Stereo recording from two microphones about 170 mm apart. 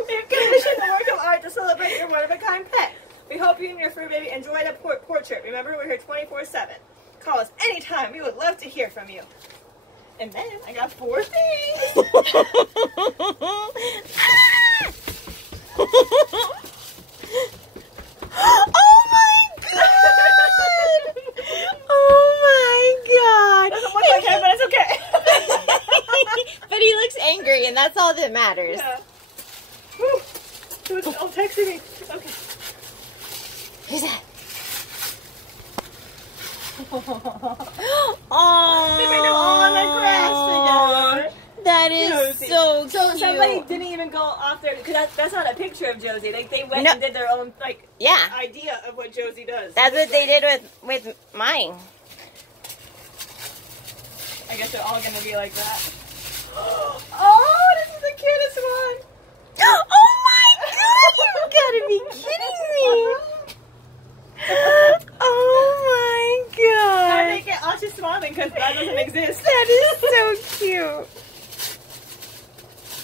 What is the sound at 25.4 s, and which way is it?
Snicker, 30° left (ahead or behind).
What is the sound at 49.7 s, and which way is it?
Speech, 20° left (ahead or behind).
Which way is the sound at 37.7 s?
25° left (ahead or behind).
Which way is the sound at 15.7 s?
20° left (ahead or behind).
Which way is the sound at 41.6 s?
20° left (ahead or behind).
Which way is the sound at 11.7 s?
20° left (ahead or behind).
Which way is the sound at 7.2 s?
10° left (ahead or behind).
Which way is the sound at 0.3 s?
15° left (ahead or behind).